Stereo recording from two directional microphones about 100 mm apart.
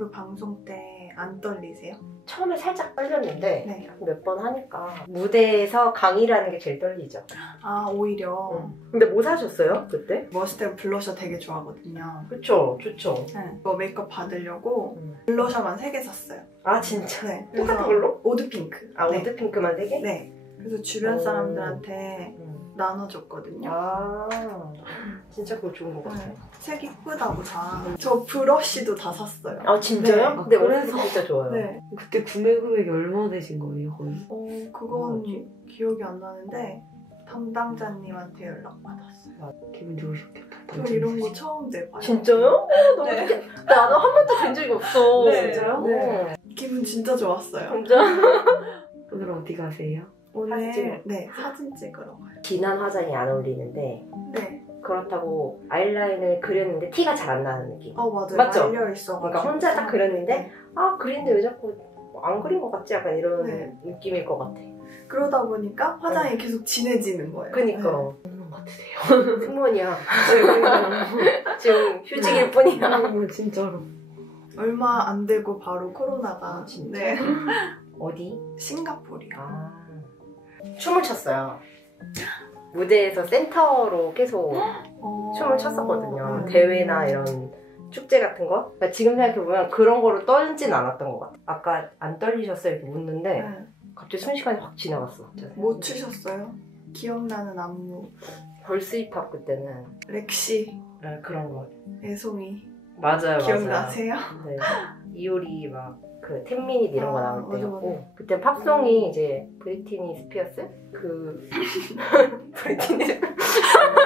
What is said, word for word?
그 방송 때 안 떨리세요? 처음에 살짝 떨렸는데 네. 몇 번 하니까 무대에서 강의라는 게 제일 떨리죠. 아 오히려? 응. 근데 뭐 사셨어요 그때? 머스텍 블러셔 되게 좋아하거든요. 그쵸 좋죠. 네. 뭐 메이크업 받으려고 응. 블러셔만 세 개 샀어요. 아 진짜? 네. 똑같은 걸로? 오드핑크. 아 네. 오드핑크만 세 개? 네. 그래서 주변 사람들한테 음. 나눠줬거든요. 아 진짜 그거 좋은 것 같아요. 네. 색 이쁘다고 다. 저 브러쉬도 다 샀어요. 아 진짜요? 네. 아, 근데 그래서 진짜 좋아요. 네. 그때 구매 금액이 얼마 되신 거예요 거의? 어 그건 뭐지? 기억이 안 나는데 담당자님한테 연락받았어요. 아, 기분 좋으셨겠다. 저 이런 거 처음 내봐요. 진짜요? 너무 네. 좋겠... 나도 한 번도 된 적이 없어. 네. 진짜요? 네. 기분 진짜 좋았어요. 진짜? 오늘 어디 가세요? 오늘 사진 찍어. 네 사진 찍으러 가요. 진한 화장이 안 어울리는데 네 그렇다고 아이라인을 그렸는데 티가 잘 안 나는 느낌. 어 맞아요. 맞죠? 말려있어. 그러니까 혼자 딱 그렸는데 네. 아 그린데 왜 자꾸 안 그린 것 같지? 약간 이런 네. 느낌일 것 같아. 그러다 보니까 화장이 네. 계속 진해지는 거예요. 그니까 승무원 네. 같으세요. 승무원이야. 지금 휴직일 네. 뿐이야. 네. 진짜로 얼마 안 되고 바로 코로나가 진짜 네. 어디? 싱가포르요. 아. 춤을 췄어요. 무대에서 센터로 계속 어... 춤을 췄었거든요. 음... 대회나 이런 축제 같은 거. 그러니까 지금 생각해보면 그런 거로 떨진 않았던 것 같아요. 아까 안 떨리셨어요? 이렇게 묻는데 네. 갑자기 순식간에 확 지나갔어. 뭐 추셨어요? 기억나는 안무. 걸스힙합 그때는 렉시 네, 그런 거. 애송이 맞아요. 기억나세요? 맞아요. 네. 이효리 막 그 텐 미닛 이런 거 아, 나올 때였고 그때 팝송이 이제 브리트니 스피어스? 그 브리트니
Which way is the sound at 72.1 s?
15° left (ahead or behind).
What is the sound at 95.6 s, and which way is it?
Speech, 15° right (ahead or behind).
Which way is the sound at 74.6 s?
15° right (ahead or behind).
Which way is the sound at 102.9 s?
5° left (ahead or behind).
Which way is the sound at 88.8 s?
15° left (ahead or behind).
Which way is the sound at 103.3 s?
15° right (ahead or behind).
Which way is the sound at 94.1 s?
15° left (ahead or behind).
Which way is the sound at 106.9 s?
15° left (ahead or behind).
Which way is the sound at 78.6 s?
15° right (ahead or behind).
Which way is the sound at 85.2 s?
15° left (ahead or behind).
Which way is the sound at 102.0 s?
15° right (ahead or behind).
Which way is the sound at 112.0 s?
15° left (ahead or behind).